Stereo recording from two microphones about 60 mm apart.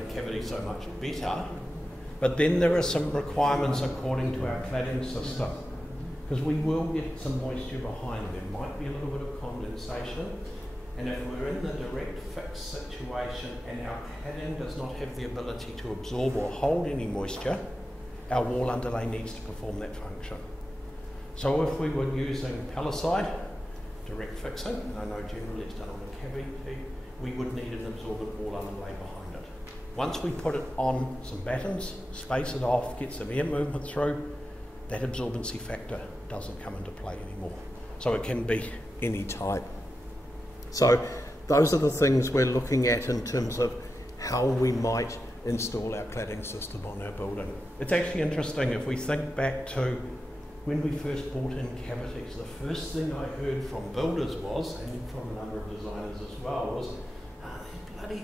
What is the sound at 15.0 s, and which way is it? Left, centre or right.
A man's voice, centre.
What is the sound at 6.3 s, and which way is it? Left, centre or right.
Speech, centre.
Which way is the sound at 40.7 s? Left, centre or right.
Left.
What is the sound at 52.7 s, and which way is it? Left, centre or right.
A man's voice, centre.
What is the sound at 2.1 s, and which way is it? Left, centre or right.
Speech, centre.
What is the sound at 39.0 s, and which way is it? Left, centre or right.
A man's voice, left.